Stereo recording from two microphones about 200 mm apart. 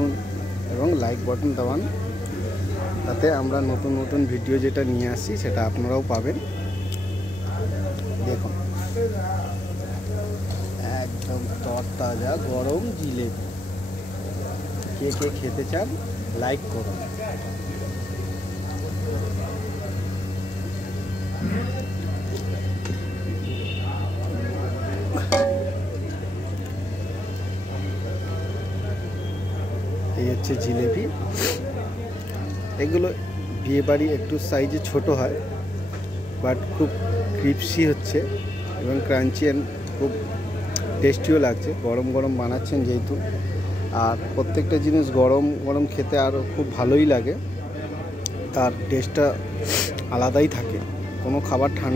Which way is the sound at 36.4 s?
10° left (ahead or behind).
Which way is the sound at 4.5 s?
5° left (ahead or behind).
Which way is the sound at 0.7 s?
20° left (ahead or behind).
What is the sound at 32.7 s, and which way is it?
Speech, 10° left (ahead or behind).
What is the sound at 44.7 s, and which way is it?
Speech, 20° left (ahead or behind).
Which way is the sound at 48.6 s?
10° left (ahead or behind).